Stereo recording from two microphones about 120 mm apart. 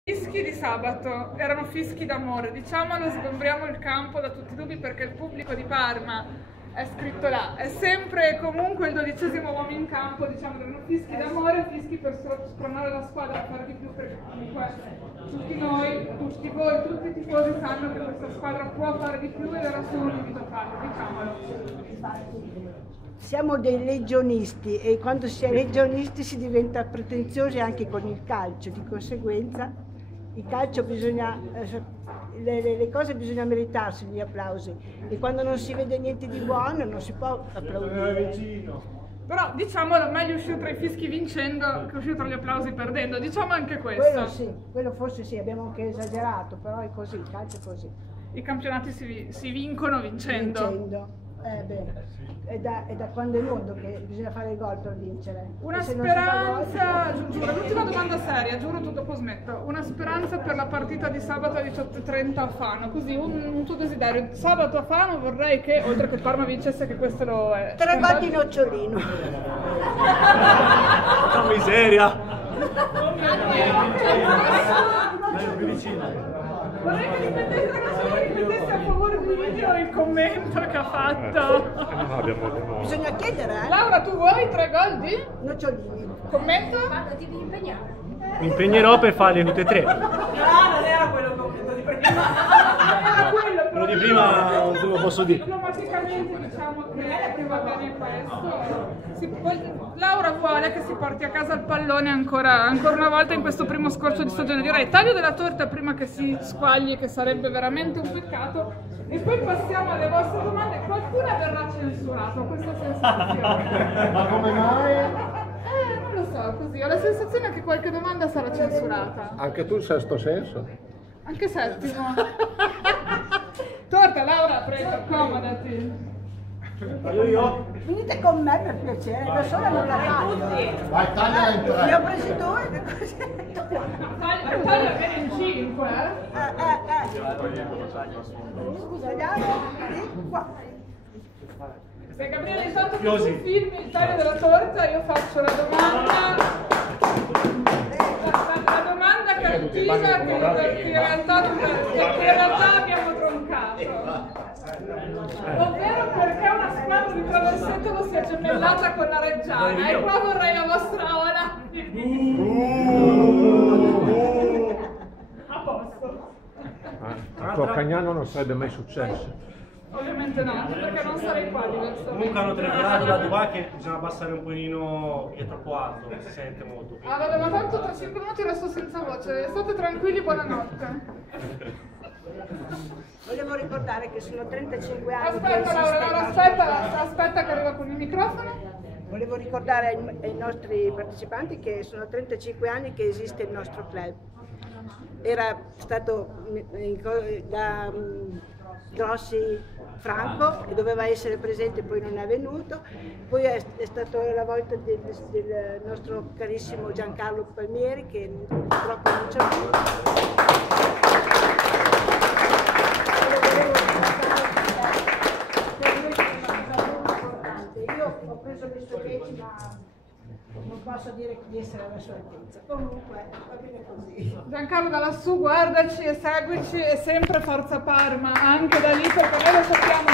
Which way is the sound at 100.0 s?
20° right (ahead or behind).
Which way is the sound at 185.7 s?
10° left (ahead or behind).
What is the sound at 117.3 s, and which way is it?
A woman's voice, 30° left (ahead or behind).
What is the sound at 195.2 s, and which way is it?
Speech, centre (ahead or behind).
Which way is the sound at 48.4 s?
10° right (ahead or behind).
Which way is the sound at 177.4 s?
30° left (ahead or behind).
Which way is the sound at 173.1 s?
20° right (ahead or behind).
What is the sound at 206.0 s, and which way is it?
Speech, 5° left (ahead or behind).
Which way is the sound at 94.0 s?
90° right.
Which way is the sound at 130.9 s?
35° left (ahead or behind).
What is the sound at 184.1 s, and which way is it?
A woman's voice, 10° right (ahead or behind).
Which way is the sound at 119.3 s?
15° right (ahead or behind).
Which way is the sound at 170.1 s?
45° left (ahead or behind).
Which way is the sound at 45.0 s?
15° left (ahead or behind).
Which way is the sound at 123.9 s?
85° left.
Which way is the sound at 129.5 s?
10° left (ahead or behind).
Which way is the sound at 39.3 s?
20° right (ahead or behind).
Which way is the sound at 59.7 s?
10° right (ahead or behind).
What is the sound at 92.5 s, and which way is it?
Snicker, 70° left (ahead or behind).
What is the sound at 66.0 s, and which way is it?
A woman's voice, 35° right (ahead or behind).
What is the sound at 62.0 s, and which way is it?
A woman's voice, 25° right (ahead or behind).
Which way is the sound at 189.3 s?
5° right (ahead or behind).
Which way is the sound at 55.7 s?
25° right (ahead or behind).